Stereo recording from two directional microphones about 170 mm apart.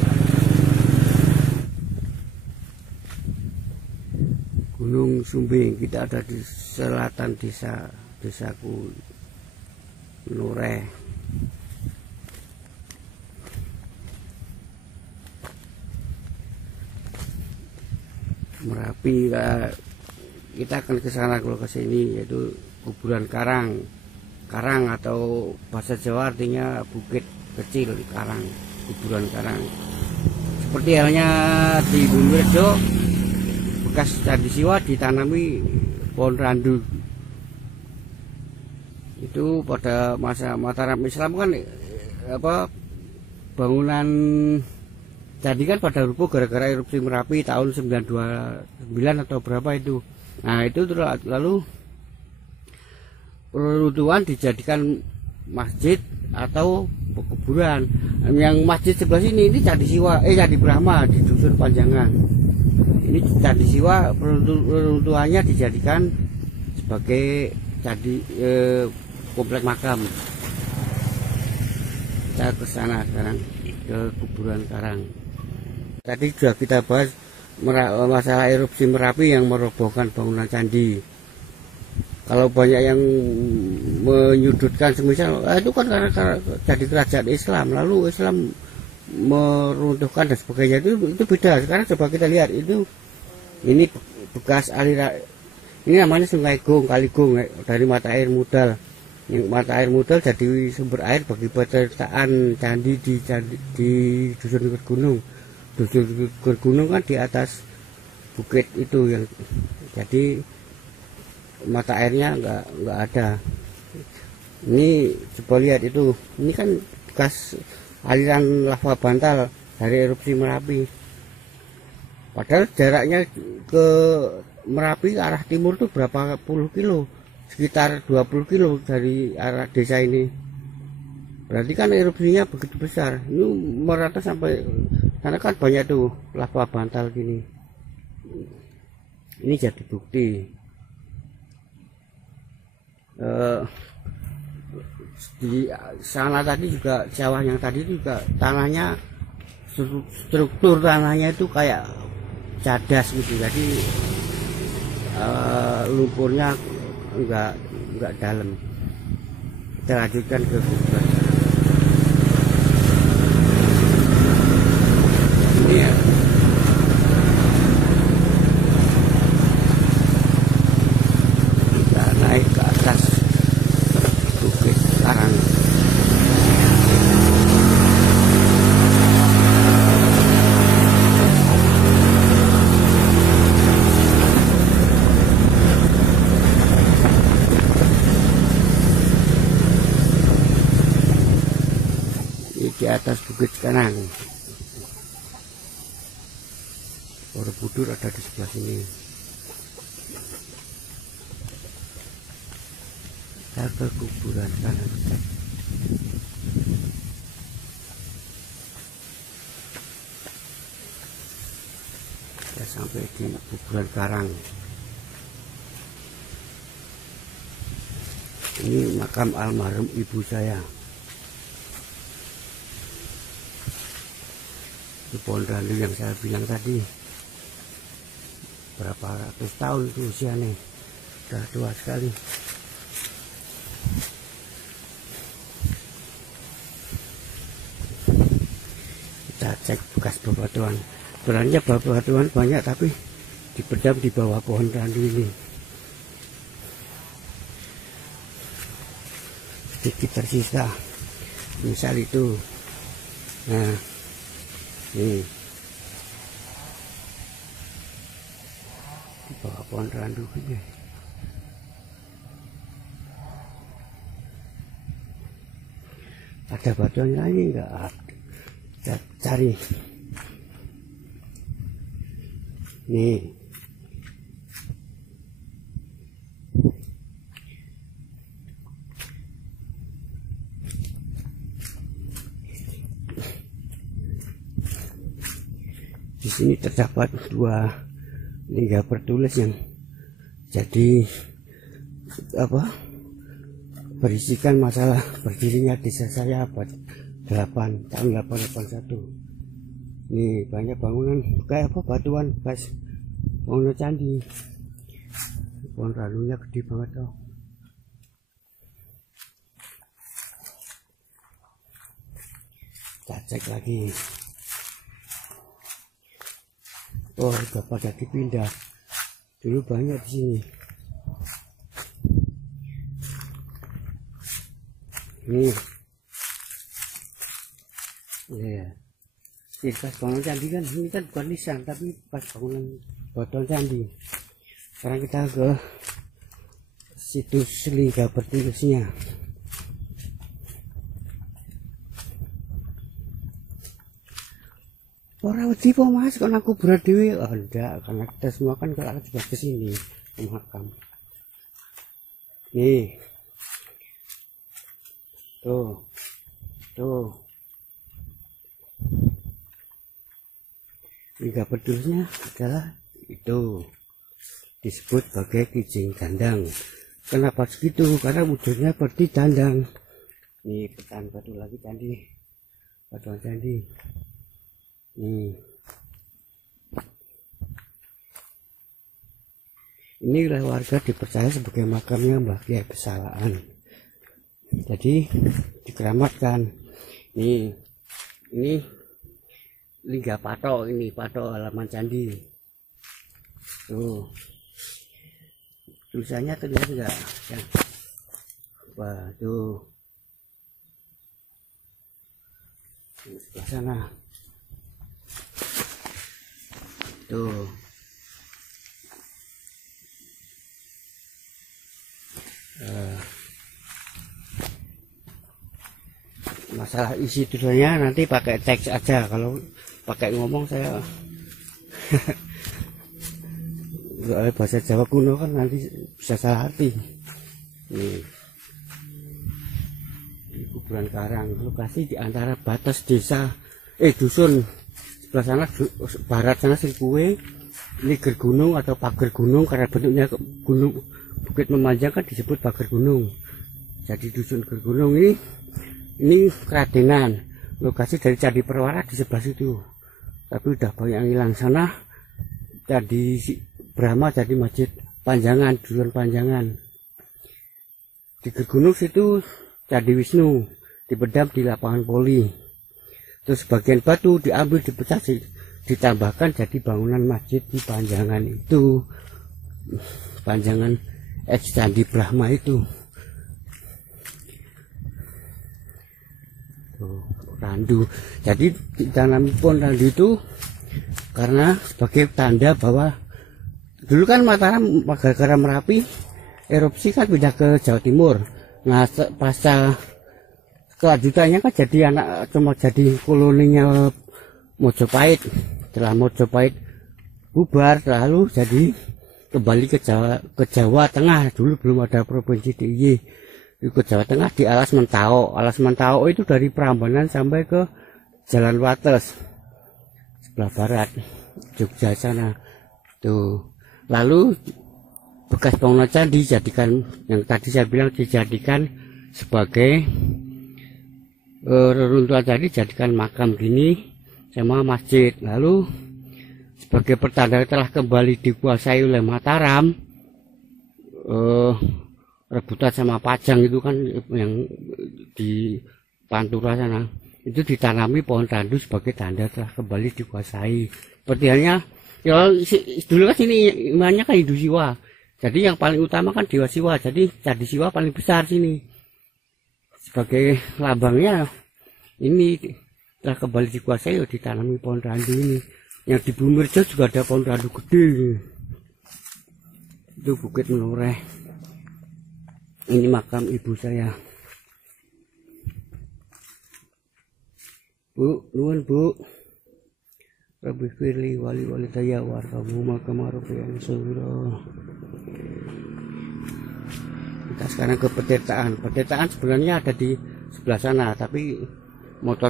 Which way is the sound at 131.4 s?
20° right (ahead or behind).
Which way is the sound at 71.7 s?
Centre (ahead or behind).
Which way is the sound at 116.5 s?
20° right (ahead or behind).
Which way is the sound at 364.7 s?
15° right (ahead or behind).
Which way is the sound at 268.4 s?
20° right (ahead or behind).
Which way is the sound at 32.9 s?
Centre (ahead or behind).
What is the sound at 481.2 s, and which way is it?
Speech, 20° right (ahead or behind).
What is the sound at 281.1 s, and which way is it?
Music, centre (ahead or behind).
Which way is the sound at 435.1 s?
10° right (ahead or behind).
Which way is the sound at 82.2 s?
20° right (ahead or behind).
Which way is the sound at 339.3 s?
Centre (ahead or behind).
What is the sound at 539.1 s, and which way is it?
Speech, 20° left (ahead or behind).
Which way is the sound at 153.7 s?
Centre (ahead or behind).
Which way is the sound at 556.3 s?
Centre (ahead or behind).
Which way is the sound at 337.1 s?
25° right (ahead or behind).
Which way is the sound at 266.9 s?
20° right (ahead or behind).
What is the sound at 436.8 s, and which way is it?
Speech, 25° right (ahead or behind).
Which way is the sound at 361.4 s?
15° right (ahead or behind).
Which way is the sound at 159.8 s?
15° right (ahead or behind).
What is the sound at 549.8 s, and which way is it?
Speech, centre (ahead or behind).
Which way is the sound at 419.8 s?
15° left (ahead or behind).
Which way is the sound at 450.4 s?
Centre (ahead or behind).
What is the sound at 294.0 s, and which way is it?
Speech, 15° right (ahead or behind).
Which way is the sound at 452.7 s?
10° right (ahead or behind).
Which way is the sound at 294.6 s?
35° right (ahead or behind).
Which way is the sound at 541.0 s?
20° left (ahead or behind).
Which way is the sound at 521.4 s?
Centre (ahead or behind).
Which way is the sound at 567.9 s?
5° right (ahead or behind).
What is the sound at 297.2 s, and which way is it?
Speech, 15° right (ahead or behind).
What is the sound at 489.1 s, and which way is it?
Speech, 25° right (ahead or behind).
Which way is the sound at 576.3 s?
Centre (ahead or behind).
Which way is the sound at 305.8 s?
Centre (ahead or behind).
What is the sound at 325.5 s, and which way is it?
Speech, 20° right (ahead or behind).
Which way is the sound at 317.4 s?
Centre (ahead or behind).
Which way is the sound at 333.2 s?
25° right (ahead or behind).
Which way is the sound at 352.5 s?
15° right (ahead or behind).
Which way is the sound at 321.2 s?
20° right (ahead or behind).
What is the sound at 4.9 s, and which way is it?
Speech, 20° right (ahead or behind).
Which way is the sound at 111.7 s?
20° right (ahead or behind).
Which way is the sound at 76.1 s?
20° right (ahead or behind).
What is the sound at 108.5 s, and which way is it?
Speech, 15° right (ahead or behind).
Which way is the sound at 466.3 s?
Centre (ahead or behind).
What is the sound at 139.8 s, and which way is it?
Speech, 15° right (ahead or behind).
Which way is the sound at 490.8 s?
15° right (ahead or behind).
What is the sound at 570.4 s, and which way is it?
A man's voice, 10° right (ahead or behind).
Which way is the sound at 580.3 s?
10° right (ahead or behind).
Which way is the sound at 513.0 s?
30° right (ahead or behind).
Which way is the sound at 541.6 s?
5° left (ahead or behind).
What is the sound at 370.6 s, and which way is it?
Speech, centre (ahead or behind).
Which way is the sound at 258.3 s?
Centre (ahead or behind).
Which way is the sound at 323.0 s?
20° right (ahead or behind).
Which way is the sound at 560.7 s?
5° right (ahead or behind).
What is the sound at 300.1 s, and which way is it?
Speech, 10° right (ahead or behind).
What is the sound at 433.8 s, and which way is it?
Speech, 25° right (ahead or behind).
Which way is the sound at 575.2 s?
50° left (ahead or behind).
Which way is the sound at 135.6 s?
85° right.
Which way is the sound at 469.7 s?
30° right (ahead or behind).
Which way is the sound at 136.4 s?
15° right (ahead or behind).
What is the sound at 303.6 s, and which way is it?
Speech, 5° right (ahead or behind).